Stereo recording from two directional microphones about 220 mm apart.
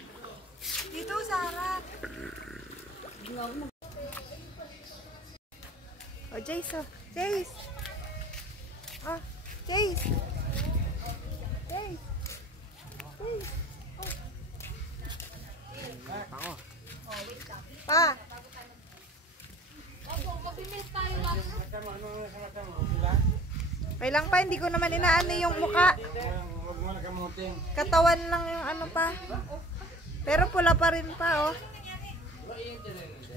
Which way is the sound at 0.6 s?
Centre (ahead or behind).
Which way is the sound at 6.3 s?
5° left (ahead or behind).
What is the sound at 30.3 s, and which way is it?
Speech, 5° left (ahead or behind).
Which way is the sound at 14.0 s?
15° left (ahead or behind).